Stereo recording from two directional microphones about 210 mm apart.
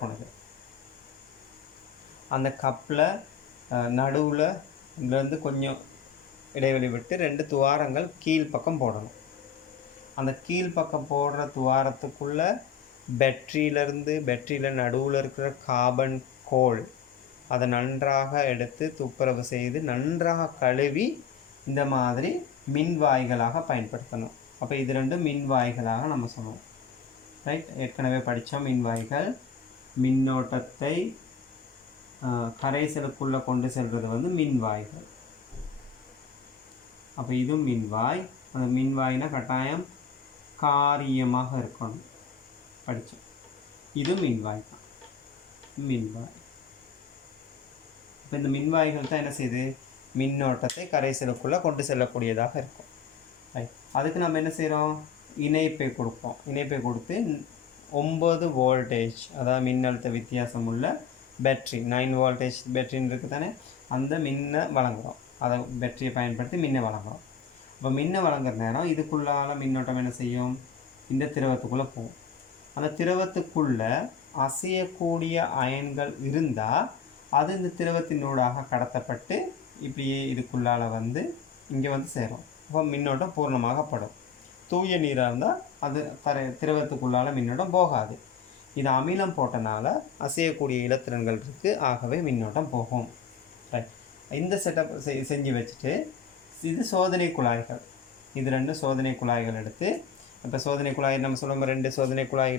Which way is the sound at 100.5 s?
35° left (ahead or behind).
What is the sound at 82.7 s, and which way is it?
Speech, 35° left (ahead or behind).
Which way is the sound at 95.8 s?
30° left (ahead or behind).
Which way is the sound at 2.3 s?
35° left (ahead or behind).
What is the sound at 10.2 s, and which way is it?
Speech, 40° left (ahead or behind).